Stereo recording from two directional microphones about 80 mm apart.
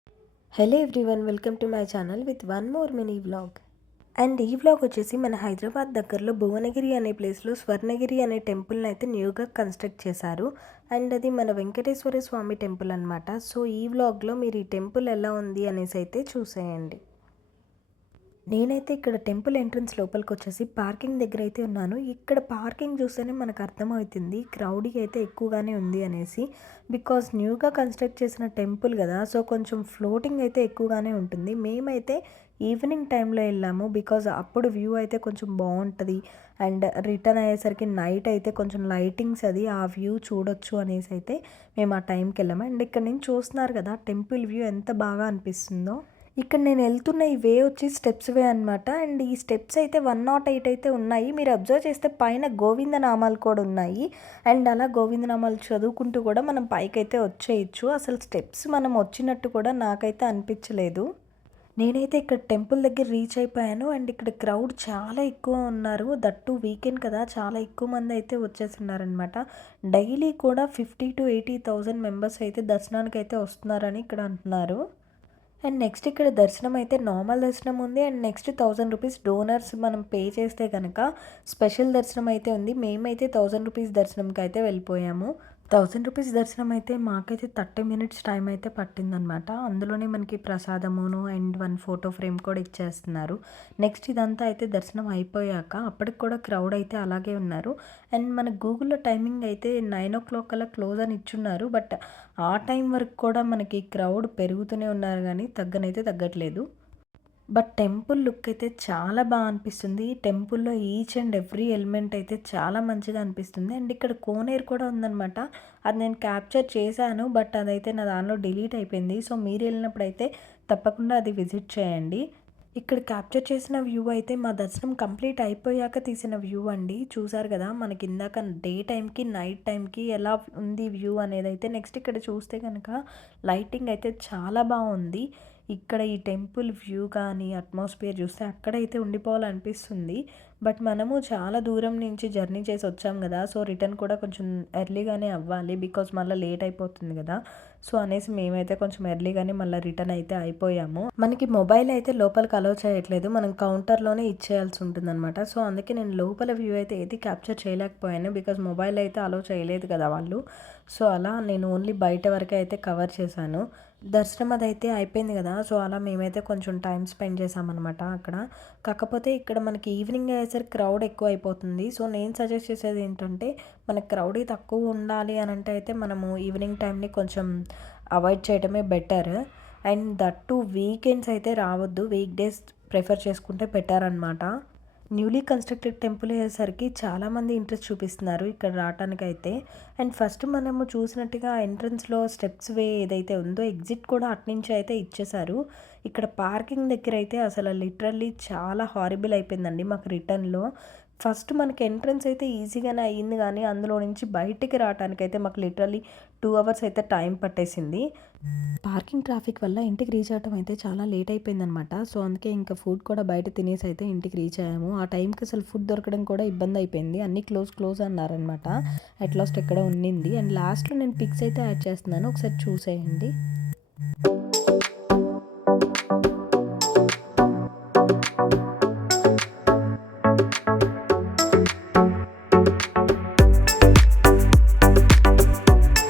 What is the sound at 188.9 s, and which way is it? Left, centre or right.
A woman's voice, left.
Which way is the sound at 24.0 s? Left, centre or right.
Left.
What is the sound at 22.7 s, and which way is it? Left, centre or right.
Speech, left.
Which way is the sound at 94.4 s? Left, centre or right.
Left.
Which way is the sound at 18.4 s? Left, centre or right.
Left.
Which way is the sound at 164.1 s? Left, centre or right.
Left.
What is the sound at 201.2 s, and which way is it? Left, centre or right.
A woman's voice, left.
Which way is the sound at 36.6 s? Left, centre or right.
Left.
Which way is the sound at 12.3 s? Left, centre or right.
Left.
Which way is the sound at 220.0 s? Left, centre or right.
Left.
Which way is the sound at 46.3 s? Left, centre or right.
Left.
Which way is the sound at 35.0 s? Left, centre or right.
Left.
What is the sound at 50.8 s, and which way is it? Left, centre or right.
Speech, centre.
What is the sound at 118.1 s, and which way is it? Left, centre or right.
A woman's voice, left.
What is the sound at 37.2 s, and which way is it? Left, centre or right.
Speech, left.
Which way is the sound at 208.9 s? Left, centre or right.
Left.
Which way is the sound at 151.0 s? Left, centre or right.
Left.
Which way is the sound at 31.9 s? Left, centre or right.
Left.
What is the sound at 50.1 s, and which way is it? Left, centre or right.
Speech, centre.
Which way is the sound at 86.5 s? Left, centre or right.
Left.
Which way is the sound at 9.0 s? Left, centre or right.
Left.